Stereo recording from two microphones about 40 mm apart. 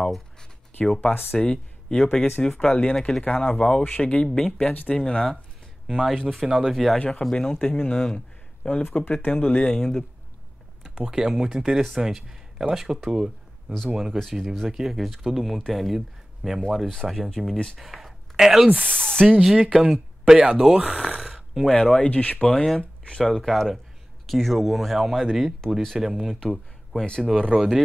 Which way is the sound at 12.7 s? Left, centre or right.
Centre.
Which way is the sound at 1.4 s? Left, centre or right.
Left.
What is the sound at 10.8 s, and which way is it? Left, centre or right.
Speech, centre.